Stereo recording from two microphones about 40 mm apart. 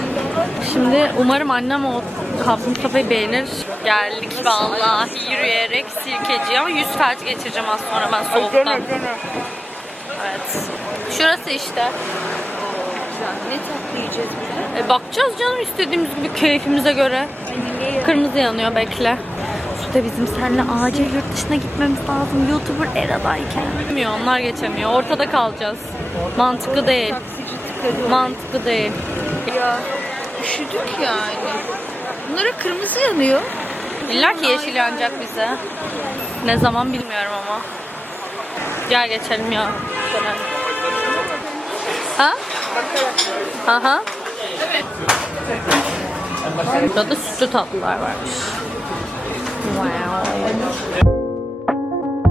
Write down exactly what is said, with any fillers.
Şimdi umarım annem o kaplı kafayı beğenir. Geldik vallahi yürüyerek Sirkeci'ye ama yüz felç geçireceğim az sonra ben soğuktan. Dene, dene. Evet. Şurası işte. Ne tatlı yiyeceğiz burada? E bakacağız canım istediğimiz gibi keyfimize göre. Kırmızı yanıyor bekle. Şurada bizim seninle acil yurt dışına gitmemiz lazım. YouTuber Era'dayken. Geçemiyor, onlar geçemiyor. Ortada kalacağız. Mantıklı değil. Mantıklı değil. Ya üşüdük yani. Bunlara kırmızı yanıyor. İlla ki yeşil yanacak bize. Ne zaman bilmiyorum ama. Gel geçelim ya. Şöyle. Ha? Aha. Burada sütlü tatlılar varmış. Wow.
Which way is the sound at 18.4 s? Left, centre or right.
Centre.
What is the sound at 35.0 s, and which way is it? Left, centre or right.
Speech, centre.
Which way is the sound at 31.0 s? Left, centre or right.
Centre.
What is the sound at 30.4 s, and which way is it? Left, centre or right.
Speech, left.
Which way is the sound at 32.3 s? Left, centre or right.
Left.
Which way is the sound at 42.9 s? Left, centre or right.
Centre.